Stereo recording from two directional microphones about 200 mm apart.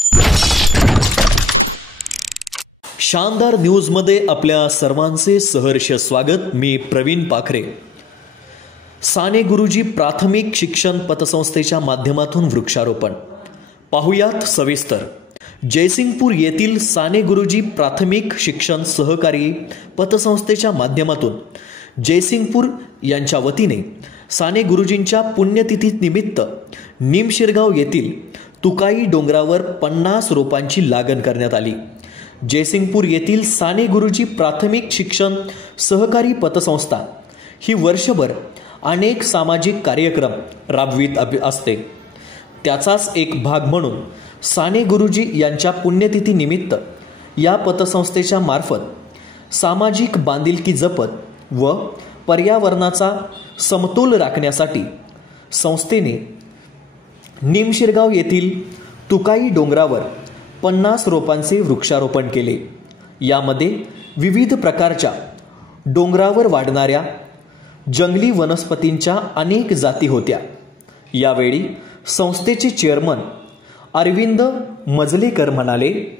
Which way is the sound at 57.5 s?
20° left (ahead or behind).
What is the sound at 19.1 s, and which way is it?
A man's voice, 35° left (ahead or behind).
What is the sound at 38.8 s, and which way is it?
A man's voice, 25° left (ahead or behind).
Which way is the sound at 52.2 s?
20° left (ahead or behind).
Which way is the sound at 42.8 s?
30° left (ahead or behind).